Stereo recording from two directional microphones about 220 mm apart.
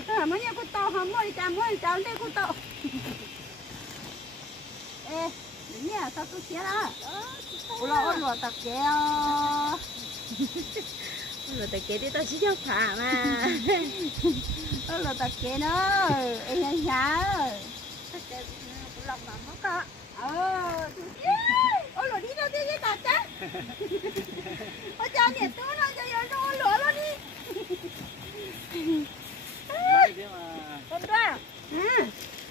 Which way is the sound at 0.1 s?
5° left (ahead or behind).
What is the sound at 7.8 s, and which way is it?
Speech, centre (ahead or behind).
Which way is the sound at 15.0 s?
5° left (ahead or behind).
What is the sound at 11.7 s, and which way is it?
Speech, 50° right (ahead or behind).